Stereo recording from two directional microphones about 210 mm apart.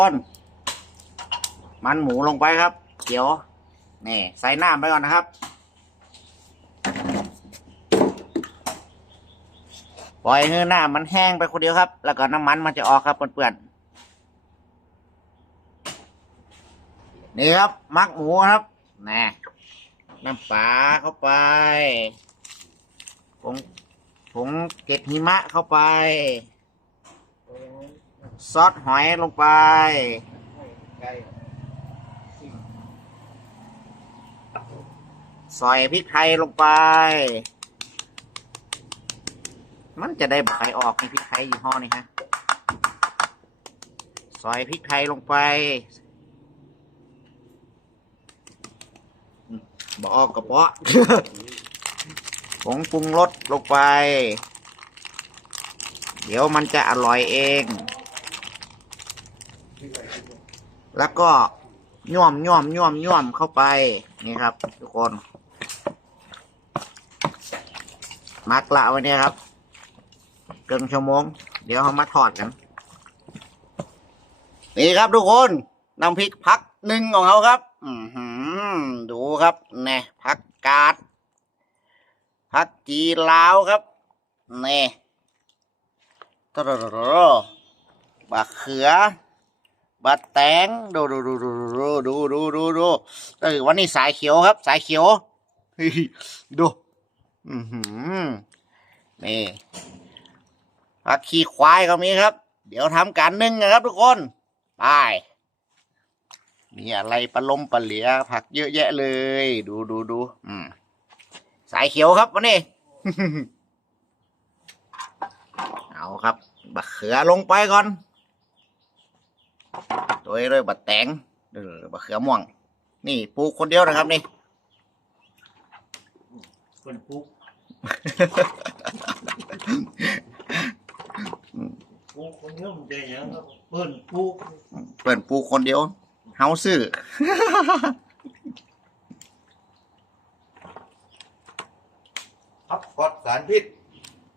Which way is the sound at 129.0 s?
Centre (ahead or behind).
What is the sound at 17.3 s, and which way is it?
A man's voice, 15° left (ahead or behind).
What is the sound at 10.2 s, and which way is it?
A man's voice, 10° left (ahead or behind).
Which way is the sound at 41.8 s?
10° left (ahead or behind).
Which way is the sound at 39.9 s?
10° left (ahead or behind).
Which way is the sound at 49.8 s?
45° left (ahead or behind).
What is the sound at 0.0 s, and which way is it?
A man's voice, 10° left (ahead or behind).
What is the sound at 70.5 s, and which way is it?
Speech, 10° left (ahead or behind).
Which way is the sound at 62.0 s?
10° left (ahead or behind).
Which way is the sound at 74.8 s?
Centre (ahead or behind).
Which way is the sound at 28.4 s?
15° left (ahead or behind).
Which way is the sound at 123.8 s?
Centre (ahead or behind).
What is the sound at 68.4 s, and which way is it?
Speech, 15° left (ahead or behind).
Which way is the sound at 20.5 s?
40° left (ahead or behind).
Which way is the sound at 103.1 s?
Centre (ahead or behind).